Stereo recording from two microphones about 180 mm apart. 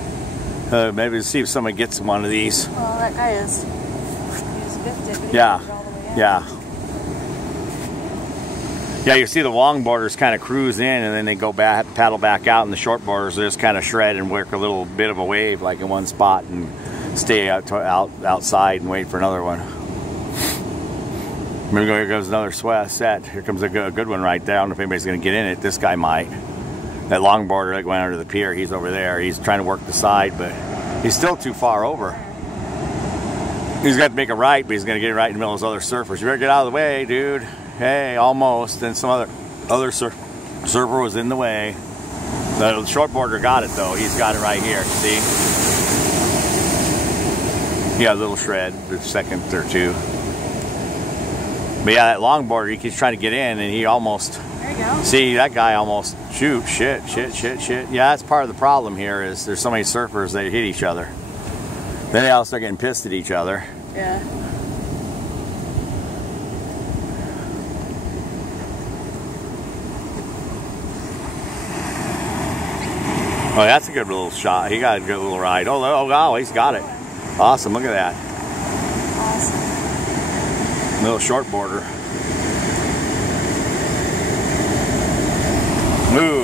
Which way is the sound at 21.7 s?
Centre (ahead or behind).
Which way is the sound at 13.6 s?
15° right (ahead or behind).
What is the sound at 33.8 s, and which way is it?
Speech, centre (ahead or behind).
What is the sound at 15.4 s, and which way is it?
Speech, 25° right (ahead or behind).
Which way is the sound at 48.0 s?
5° left (ahead or behind).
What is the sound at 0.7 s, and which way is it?
Speech, 5° left (ahead or behind).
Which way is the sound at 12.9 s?
Centre (ahead or behind).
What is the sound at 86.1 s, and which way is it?
Speech, 5° left (ahead or behind).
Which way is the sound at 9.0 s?
5° right (ahead or behind).